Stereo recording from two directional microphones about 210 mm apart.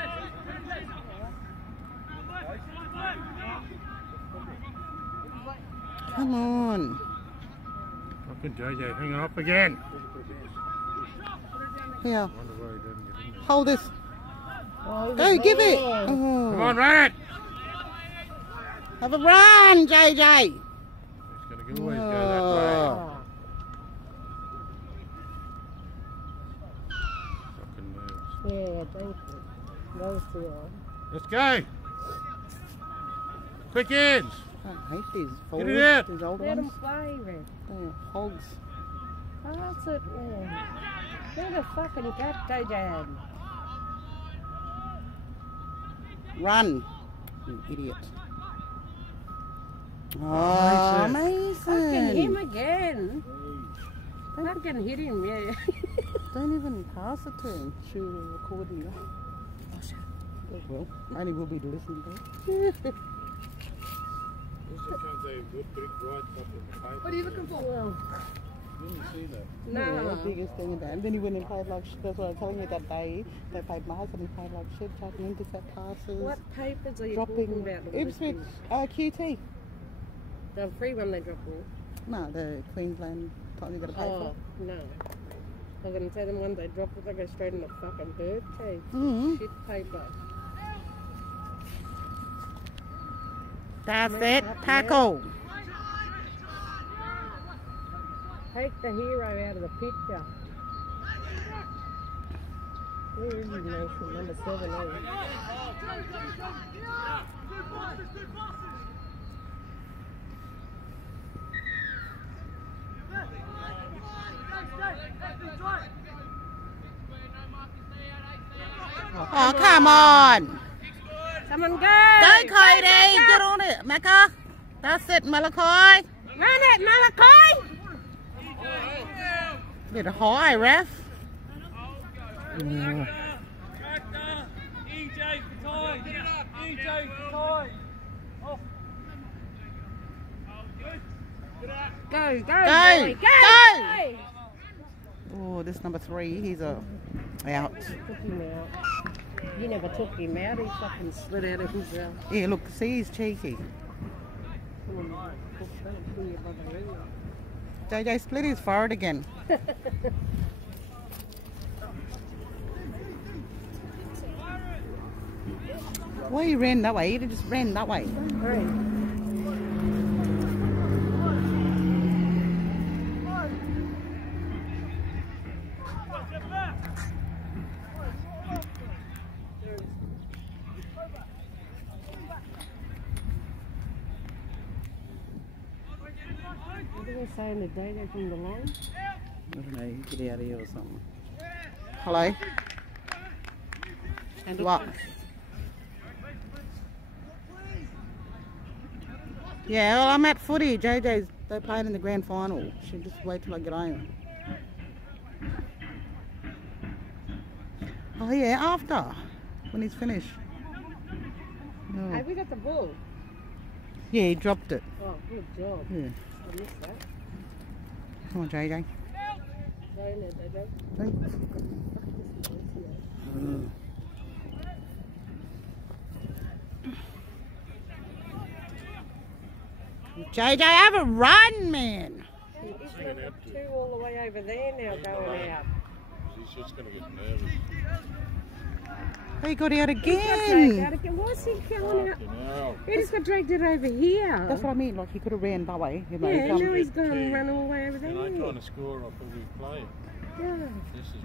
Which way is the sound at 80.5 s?
45° left (ahead or behind).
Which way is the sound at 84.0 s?
50° left (ahead or behind).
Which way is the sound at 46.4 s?
20° left (ahead or behind).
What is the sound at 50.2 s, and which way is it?
Speech, 20° left (ahead or behind).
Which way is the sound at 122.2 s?
5° right (ahead or behind).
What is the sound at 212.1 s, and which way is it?
Speech, 50° left (ahead or behind).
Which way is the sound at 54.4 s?
50° left (ahead or behind).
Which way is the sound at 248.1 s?
30° right (ahead or behind).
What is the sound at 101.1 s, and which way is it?
Vehicle, 15° right (ahead or behind).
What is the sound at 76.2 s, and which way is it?
Speech, 50° left (ahead or behind).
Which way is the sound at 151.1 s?
55° left (ahead or behind).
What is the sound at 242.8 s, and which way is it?
Speech, 50° left (ahead or behind).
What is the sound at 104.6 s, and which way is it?
Speech, 20° right (ahead or behind).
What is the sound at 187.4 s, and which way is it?
Speech, 30° left (ahead or behind).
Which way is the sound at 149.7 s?
40° left (ahead or behind).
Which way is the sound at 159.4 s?
50° left (ahead or behind).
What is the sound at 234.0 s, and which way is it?
Speech, 40° left (ahead or behind).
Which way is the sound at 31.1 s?
Centre (ahead or behind).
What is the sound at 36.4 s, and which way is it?
Speech, 50° left (ahead or behind).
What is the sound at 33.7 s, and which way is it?
Speech, centre (ahead or behind).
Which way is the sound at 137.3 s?
15° left (ahead or behind).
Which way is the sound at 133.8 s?
35° left (ahead or behind).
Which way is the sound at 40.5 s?
10° right (ahead or behind).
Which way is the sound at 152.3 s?
Centre (ahead or behind).